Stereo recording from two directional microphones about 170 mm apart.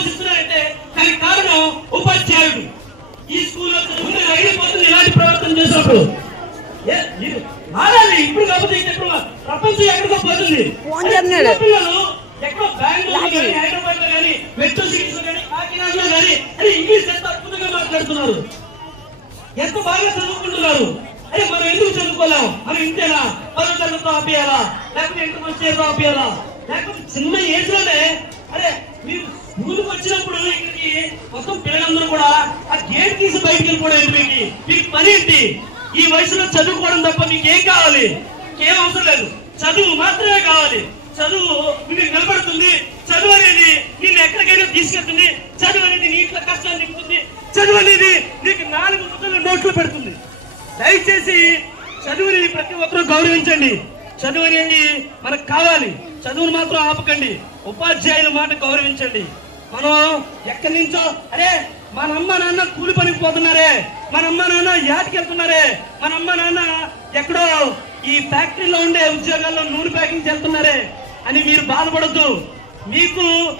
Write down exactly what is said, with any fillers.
అంటే దానికి కారణం ఉపాధ్యాయుడు. ఈ స్కూల్లో చదువుకుని ఇలాంటి ప్రవర్తన చేసినప్పుడు మారాలి. ఇప్పుడు కాకపోతే ప్రపంచం ఎక్కడికో పోతుంది. పిల్లలు ఎక్కడో బెంగళూరు హైదరాబాద్ లో కానీ మెట్రో సిటీస్ లో కానీ కాకినాడలో కానీ అని ఇంగ్లీష్ ఎంత అద్భుతంగా మాట్లాడుతున్నారు, ఎంత బాగా చదువుకుంటున్నారు. అరే మనం ఎందుకు చదువుకోలేము? మనం ఇంతేనా పదో తరగతితో ఆపేయాలా, లేకపోతే ఇంటర్ ఫస్ట్ ఇయర్ తో ఆపేయాలా, లేకపోతే చిన్న ఏజ్ లోనే అరే మీరు స్కూల్కి వచ్చినప్పుడు ఇక్కడికి మొత్తం పిల్లలందరూ కూడా ఆ గేట్ తీసి బయటికి వెళ్ళిపోవడం ఏంటి? మీకు పని ఏంటి? ఈ వయసులో చదువుకోవడం తప్ప మీకు ఏం కావాలి? ఏం అవసరం లేదు, చదువు మాత్రమే కావాలి. చదువు నిన్ను నిలబడుతుంది, చదువు అనేది నిన్ను ఎక్కడికైనా తీసుకెళ్తుంది, చదువు అనేది నీ ఇంట్లో కష్టాలు నింపుతుంది, చదువు అనేది నీకు నాలుగు ముద్దలు నోట్లు పెడుతుంది. దయచేసి చదువుని ప్రతి ఒక్కరూ గౌరవించండి. చదువు అనేది మనకు కావాలి, చదువును మాత్రం ఆపకండి. ఉపాధ్యాయుల మాట గౌరవించండి. మనం ఎక్కడి నుంచో అరే మన అమ్మ నాన్న కూలి పనికి పోతున్నారే, మన అమ్మ నాన్న యాటికి వెళ్తున్నారే, మన అమ్మ నాన్న ఎక్కడో ఈ ఫ్యాక్టరీలో ఉండే ఉద్యోగాల్లో నూనె ప్యాకింగ్ చేస్తున్నారే అని మీరు బాధపడద్దు. మీకు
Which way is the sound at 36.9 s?
20° left (ahead or behind).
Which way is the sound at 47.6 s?
15° left (ahead or behind).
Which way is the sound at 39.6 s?
35° left (ahead or behind).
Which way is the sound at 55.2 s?
25° left (ahead or behind).